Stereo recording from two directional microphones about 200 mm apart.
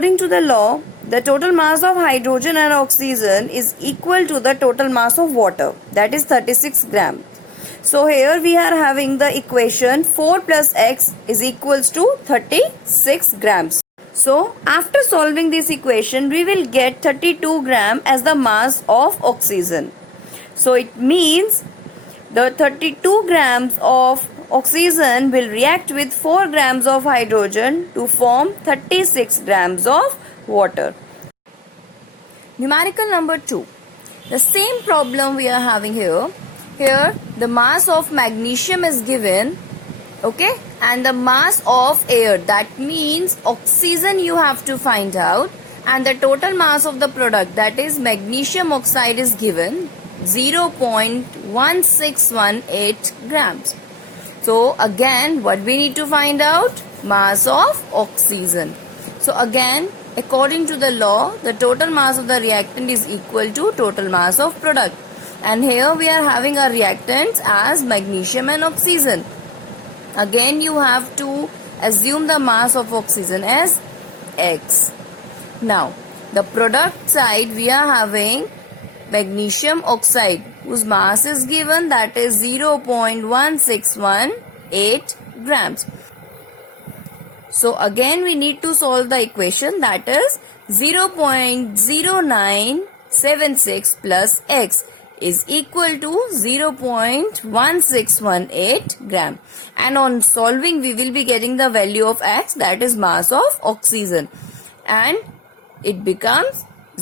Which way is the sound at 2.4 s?
5° left (ahead or behind).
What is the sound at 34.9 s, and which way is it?
A woman's voice, 20° left (ahead or behind).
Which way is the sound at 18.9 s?
30° left (ahead or behind).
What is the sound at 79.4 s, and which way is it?
A woman's voice, 15° left (ahead or behind).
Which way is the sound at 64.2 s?
15° left (ahead or behind).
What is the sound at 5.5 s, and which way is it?
Speech, 45° left (ahead or behind).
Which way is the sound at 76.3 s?
20° left (ahead or behind).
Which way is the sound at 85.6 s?
25° left (ahead or behind).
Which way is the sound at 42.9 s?
15° left (ahead or behind).